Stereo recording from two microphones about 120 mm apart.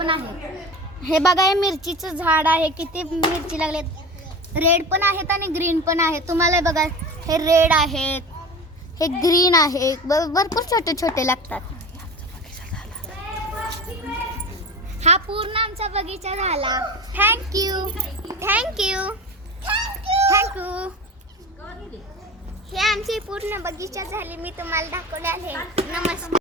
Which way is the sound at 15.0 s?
55° right (ahead or behind).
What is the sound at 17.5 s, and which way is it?
A child's voice, 35° right (ahead or behind).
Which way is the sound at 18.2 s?
25° right (ahead or behind).